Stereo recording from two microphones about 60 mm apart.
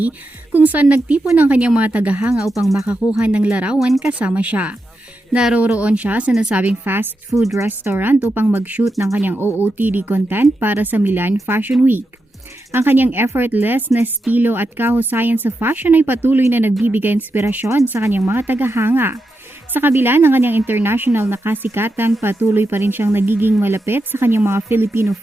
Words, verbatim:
kung saan nagtipon ang kanyang mga tagahanga upang makakuha ng larawan kasama siya. Naroroon siya sa nasabing fast food restaurant upang mag-shoot ng kanyang O O T D content para sa Milan Fashion Week. Ang kanyang effortless na estilo at kahusayan sa fashion ay patuloy na nagbibigay inspirasyon sa kanyang mga tagahanga. Sa kabila ng kanyang international na kasikatan, patuloy pa rin siyang nagiging malapit sa kanyang mga Filipino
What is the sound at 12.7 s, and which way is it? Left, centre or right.
A woman's voice, right.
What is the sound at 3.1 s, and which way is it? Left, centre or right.
Speech, centre.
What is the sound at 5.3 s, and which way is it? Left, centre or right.
Speech, centre.